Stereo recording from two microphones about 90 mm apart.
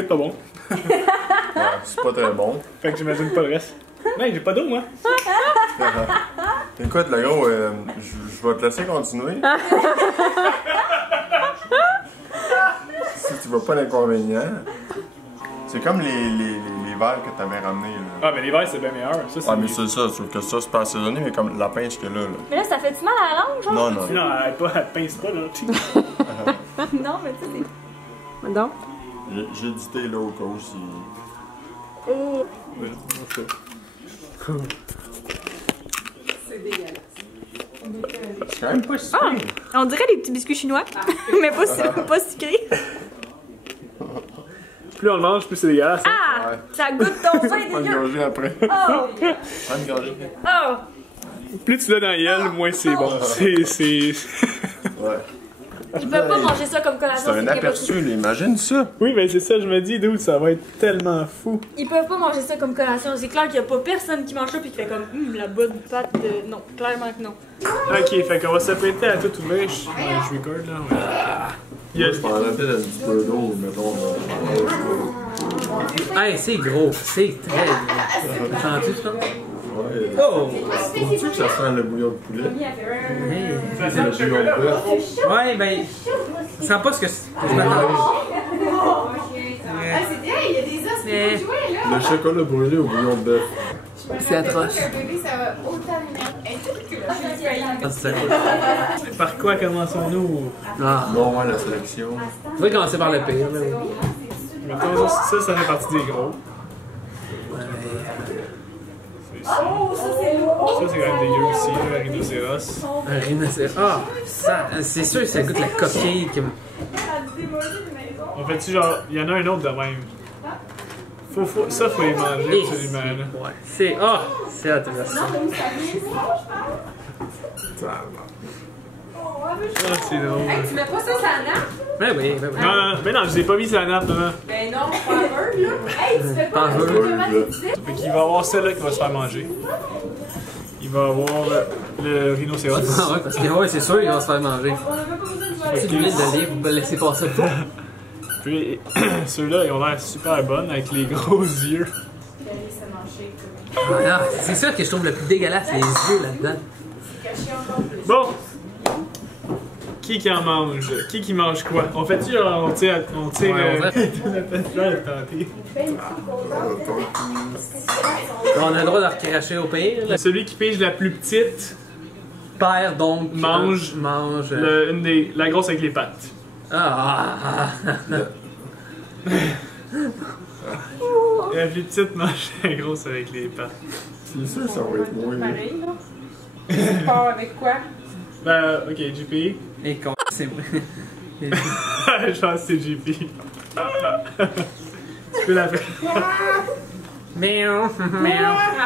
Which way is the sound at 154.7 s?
25° right (ahead or behind).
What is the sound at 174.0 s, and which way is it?
Cutlery, 30° right (ahead or behind).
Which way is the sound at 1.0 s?
45° right (ahead or behind).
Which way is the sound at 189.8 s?
25° right (ahead or behind).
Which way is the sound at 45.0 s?
20° right (ahead or behind).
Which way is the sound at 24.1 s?
30° left (ahead or behind).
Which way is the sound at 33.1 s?
5° right (ahead or behind).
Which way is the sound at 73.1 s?
25° left (ahead or behind).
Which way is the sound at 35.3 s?
Centre (ahead or behind).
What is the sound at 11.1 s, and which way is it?
Chuckle, 5° left (ahead or behind).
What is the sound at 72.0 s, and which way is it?
Speech, centre (ahead or behind).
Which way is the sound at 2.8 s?
5° left (ahead or behind).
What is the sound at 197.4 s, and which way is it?
Speech, 30° right (ahead or behind).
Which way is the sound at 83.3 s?
20° right (ahead or behind).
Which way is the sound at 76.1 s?
20° right (ahead or behind).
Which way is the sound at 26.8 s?
20° right (ahead or behind).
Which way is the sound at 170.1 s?
5° right (ahead or behind).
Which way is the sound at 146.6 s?
25° right (ahead or behind).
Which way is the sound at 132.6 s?
5° right (ahead or behind).